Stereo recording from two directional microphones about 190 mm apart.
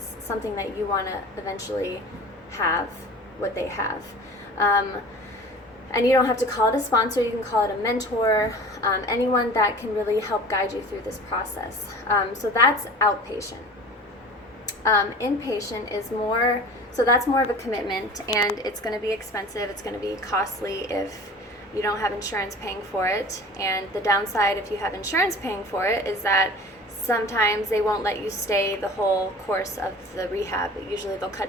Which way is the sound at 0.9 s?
15° left (ahead or behind).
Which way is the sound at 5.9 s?
15° left (ahead or behind).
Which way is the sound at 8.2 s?
15° left (ahead or behind).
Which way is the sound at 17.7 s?
20° left (ahead or behind).